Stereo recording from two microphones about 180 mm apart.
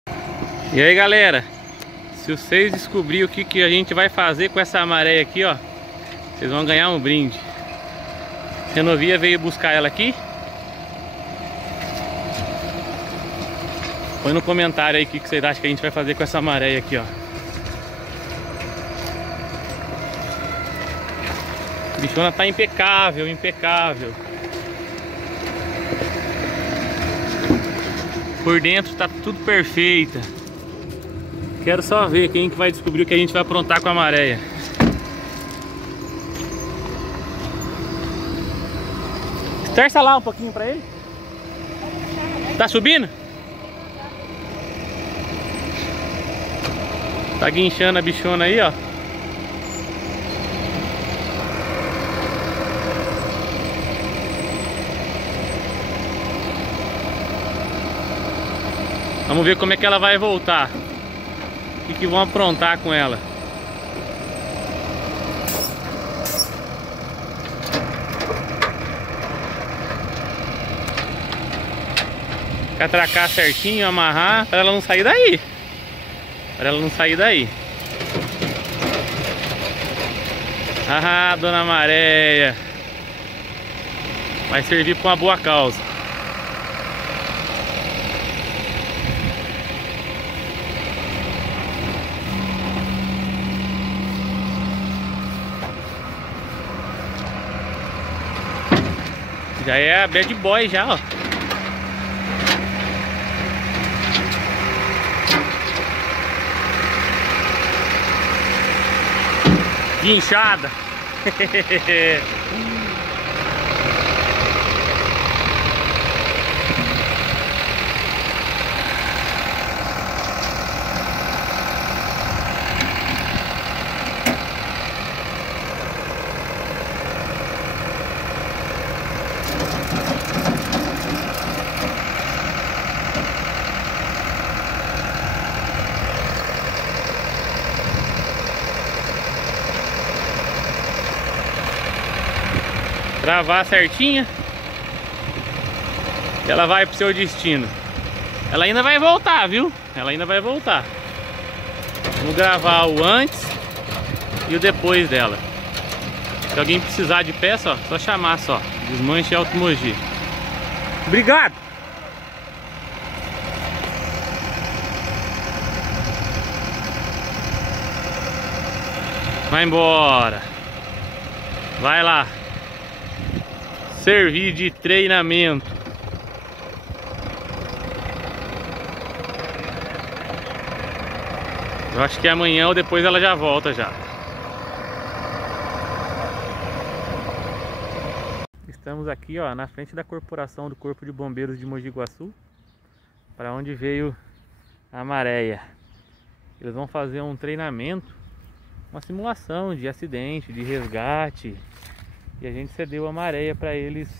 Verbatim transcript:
E aí galera, se vocês descobrirem o que, que a gente vai fazer com essa maré aqui, ó, vocês vão ganhar um brinde. A Renovia veio buscar ela aqui. Põe no comentário aí o que, que vocês acham que a gente vai fazer com essa maré aqui, ó. A bichona tá impecável, impecável. Por dentro tá tudo perfeita. Quero só ver quem que vai descobrir o que a gente vai aprontar com a maréia. Esterça lá um pouquinho pra ele. Tá subindo? Tá guinchando a bichona aí, ó. Vamos ver como é que ela vai voltar. O que, que vão aprontar com ela. Catracar certinho, amarrar, para ela não sair daí. Para ela não sair daí. Ah, dona Maréia. Vai servir para uma boa causa. Já é a bad boy já, ó. Guinchada. Travar certinha. E ela vai pro seu destino. Ela ainda vai voltar, viu? Ela ainda vai voltar. Vamos gravar o antes e o depois dela. Se alguém precisar de peça, ó, só chamar só. Desmanche Alto Mogi. Obrigado! Vai embora. Vai lá. Servir de treinamento. Eu acho que amanhã ou depois ela já volta já. Estamos aqui, ó, na frente da corporação do Corpo de Bombeiros de Mogi Guaçu, para onde veio a maréia. Eles vão fazer um treinamento, uma simulação de acidente, de resgate. E a gente cedeu a maréia para eles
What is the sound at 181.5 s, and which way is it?
Vehicle, centre (ahead or behind).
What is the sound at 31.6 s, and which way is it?
Speech, 10° left (ahead or behind).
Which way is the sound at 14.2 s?
5° right (ahead or behind).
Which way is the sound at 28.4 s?
5° right (ahead or behind).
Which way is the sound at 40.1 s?
20° left (ahead or behind).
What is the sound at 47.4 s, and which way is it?
Speech, 5° left (ahead or behind).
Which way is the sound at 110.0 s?
20° left (ahead or behind).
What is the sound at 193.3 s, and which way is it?
Speech, centre (ahead or behind).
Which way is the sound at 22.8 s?
10° right (ahead or behind).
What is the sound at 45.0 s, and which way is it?
Vehicle, 45° right (ahead or behind).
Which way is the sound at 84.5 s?
Centre (ahead or behind).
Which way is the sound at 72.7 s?
Centre (ahead or behind).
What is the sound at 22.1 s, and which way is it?
Speech, 5° right (ahead or behind).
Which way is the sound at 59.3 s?
5° left (ahead or behind).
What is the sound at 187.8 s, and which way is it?
Speech, 10° left (ahead or behind).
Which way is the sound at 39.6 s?
Centre (ahead or behind).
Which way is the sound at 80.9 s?
Centre (ahead or behind).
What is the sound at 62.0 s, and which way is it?
Speech, 10° left (ahead or behind).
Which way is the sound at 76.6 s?
5° left (ahead or behind).